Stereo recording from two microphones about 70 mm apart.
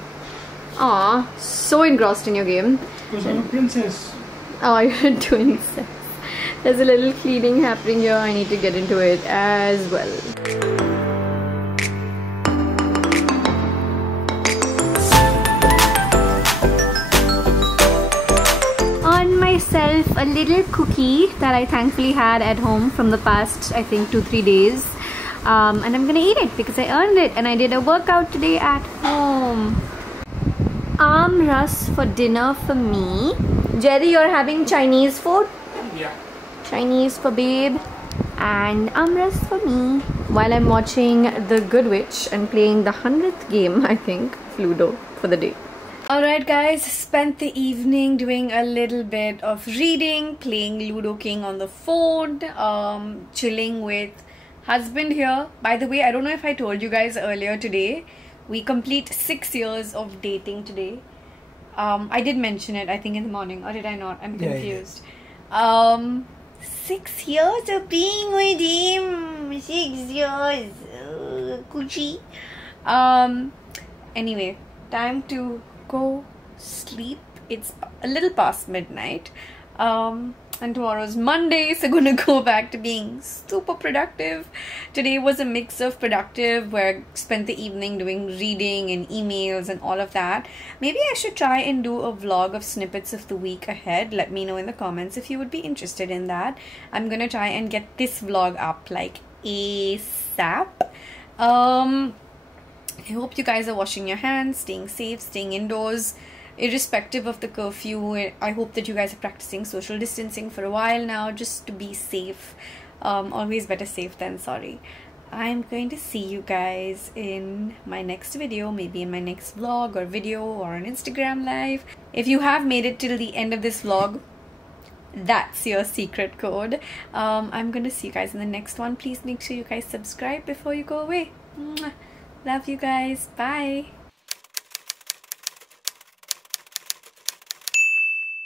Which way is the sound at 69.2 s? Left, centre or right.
Centre.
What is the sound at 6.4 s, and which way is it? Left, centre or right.
Speech, left.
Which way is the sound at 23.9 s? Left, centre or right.
Centre.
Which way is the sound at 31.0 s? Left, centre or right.
Centre.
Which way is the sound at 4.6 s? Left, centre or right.
Centre.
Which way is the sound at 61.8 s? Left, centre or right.
Centre.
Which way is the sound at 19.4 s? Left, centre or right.
Centre.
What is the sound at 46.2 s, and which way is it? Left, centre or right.
A woman's voice, centre.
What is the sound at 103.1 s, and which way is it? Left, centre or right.
Speech, centre.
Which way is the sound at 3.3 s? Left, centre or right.
Centre.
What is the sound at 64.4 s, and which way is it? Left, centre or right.
A woman's voice, centre.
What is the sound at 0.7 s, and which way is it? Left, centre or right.
Speech, centre.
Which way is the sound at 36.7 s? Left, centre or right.
Centre.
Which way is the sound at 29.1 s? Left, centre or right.
Centre.